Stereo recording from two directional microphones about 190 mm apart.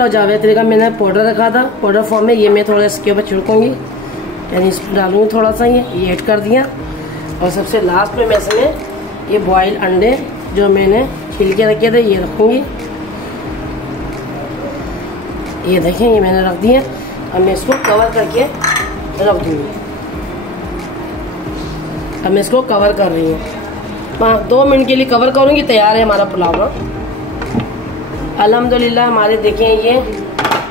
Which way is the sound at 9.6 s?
50° left (ahead or behind).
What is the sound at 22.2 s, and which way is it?
A woman's voice, 40° left (ahead or behind).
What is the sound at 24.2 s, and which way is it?
A woman's voice, 35° left (ahead or behind).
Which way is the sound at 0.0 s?
50° left (ahead or behind).